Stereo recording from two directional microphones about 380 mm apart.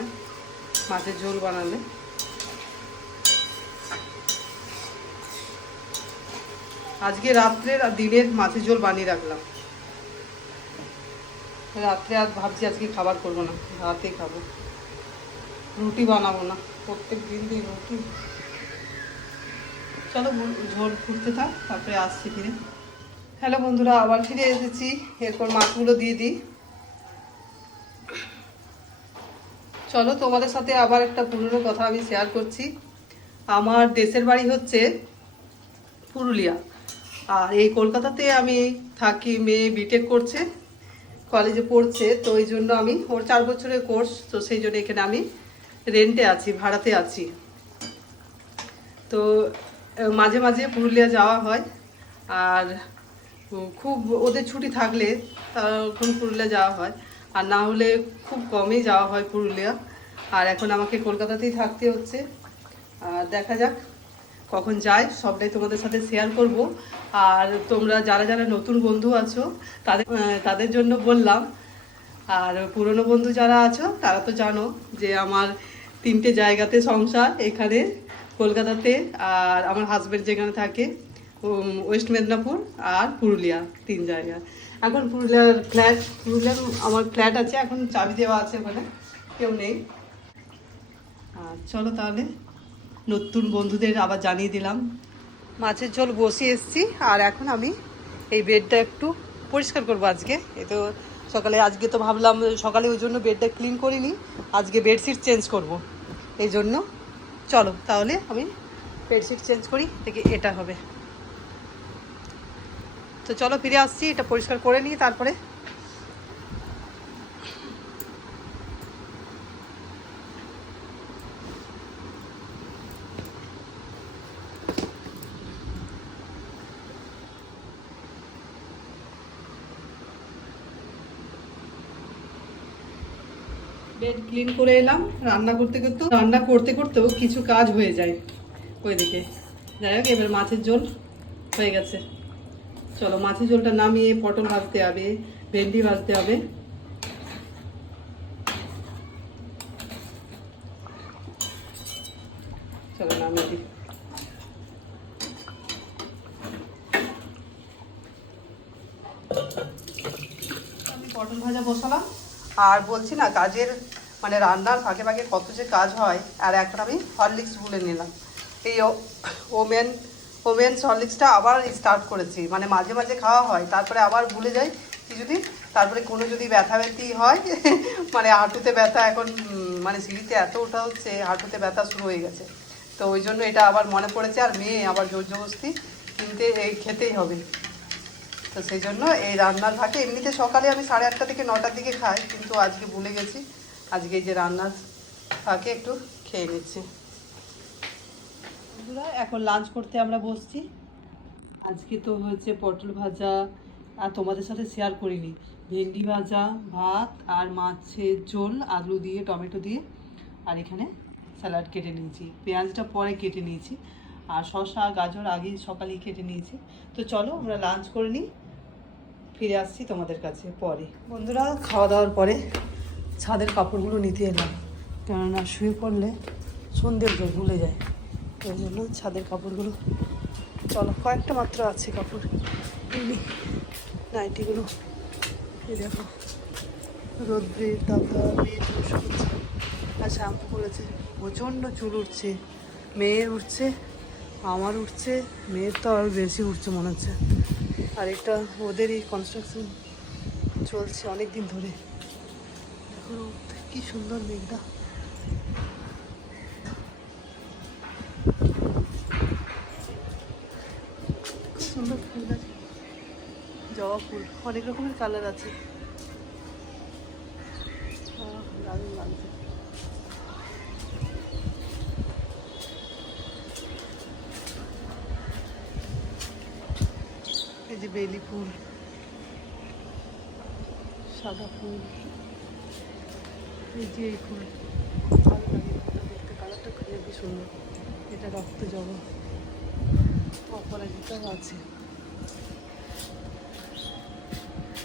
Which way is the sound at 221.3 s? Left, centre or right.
Centre.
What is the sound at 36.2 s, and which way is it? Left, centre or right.
Speech, centre.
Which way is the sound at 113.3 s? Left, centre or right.
Centre.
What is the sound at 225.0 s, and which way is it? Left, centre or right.
Speech, centre.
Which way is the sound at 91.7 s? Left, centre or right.
Centre.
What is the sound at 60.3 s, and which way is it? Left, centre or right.
A man's voice, centre.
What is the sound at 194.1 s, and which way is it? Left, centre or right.
Speech, centre.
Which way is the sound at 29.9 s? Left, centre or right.
Centre.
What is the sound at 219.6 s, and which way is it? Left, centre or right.
Speech, centre.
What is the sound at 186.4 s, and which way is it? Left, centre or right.
Speech, centre.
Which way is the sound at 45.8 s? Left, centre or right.
Centre.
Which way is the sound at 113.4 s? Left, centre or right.
Centre.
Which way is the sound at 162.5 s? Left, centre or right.
Centre.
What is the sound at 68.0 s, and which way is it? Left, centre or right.
Speech, centre.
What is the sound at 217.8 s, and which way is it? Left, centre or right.
Speech, centre.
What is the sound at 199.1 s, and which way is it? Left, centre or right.
Speech, centre.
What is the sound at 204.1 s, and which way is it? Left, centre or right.
Speech, centre.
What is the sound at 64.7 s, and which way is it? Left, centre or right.
A man's voice, centre.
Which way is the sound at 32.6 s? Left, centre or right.
Centre.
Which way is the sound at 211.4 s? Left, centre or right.
Centre.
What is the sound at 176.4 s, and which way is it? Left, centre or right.
Speech, centre.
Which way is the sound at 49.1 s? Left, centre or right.
Centre.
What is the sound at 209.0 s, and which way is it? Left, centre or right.
Speech, centre.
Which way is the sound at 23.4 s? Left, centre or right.
Centre.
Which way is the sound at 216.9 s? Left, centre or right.
Centre.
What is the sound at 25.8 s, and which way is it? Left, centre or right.
Speech, centre.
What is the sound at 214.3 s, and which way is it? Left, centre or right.
Speech, centre.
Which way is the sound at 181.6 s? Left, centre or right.
Centre.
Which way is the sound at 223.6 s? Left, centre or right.
Centre.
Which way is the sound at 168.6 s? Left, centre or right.
Centre.